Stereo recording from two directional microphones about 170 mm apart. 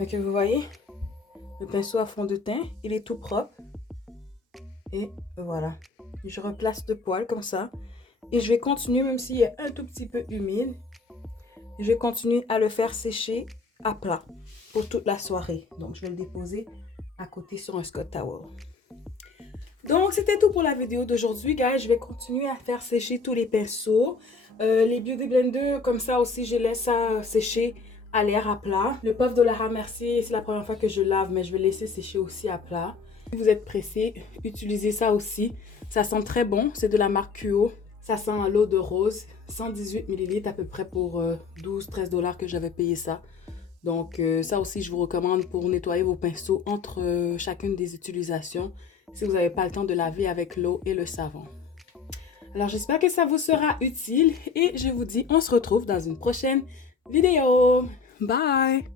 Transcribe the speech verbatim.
Donc vous voyez, le pinceau à fond de teint, il est tout propre. Et voilà. Je replace deux poils comme ça. Et je vais continuer, même s'il est un tout petit peu humide, je vais continuer à le faire sécher à plat pour toute la soirée. Donc je vais le déposer à côté sur un Scott towel. Donc c'était tout pour la vidéo d'aujourd'hui, guys. Je vais continuer à faire sécher tous les pinceaux. Euh, les Beauty Blender, comme ça aussi, je laisse ça sécher à l'air à plat. Le puff de Laura Mercier, c'est la première fois que je lave, mais je vais laisser sécher aussi à plat. Si vous êtes pressé, utilisez ça aussi. Ça sent très bon. C'est de la marque Q O. Ça sent l'eau de rose. cent dix-huit millilitres à peu près pour euh, douze à treize dollars que j'avais payé ça. Donc euh, ça aussi, je vous recommande pour nettoyer vos pinceaux entre euh, chacune des utilisations. Si vous n'avez pas le temps de laver avec l'eau et le savon. Alors j'espère que ça vous sera utile. Et je vous dis, on se retrouve dans une prochaine vidéo. Bye!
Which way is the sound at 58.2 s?
65° left (ahead or behind).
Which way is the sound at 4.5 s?
Centre (ahead or behind).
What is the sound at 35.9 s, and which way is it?
A woman's voice, 55° left (ahead or behind).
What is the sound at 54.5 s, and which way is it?
Speech, 60° left (ahead or behind).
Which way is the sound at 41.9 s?
50° left (ahead or behind).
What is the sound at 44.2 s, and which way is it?
Speech, 40° left (ahead or behind).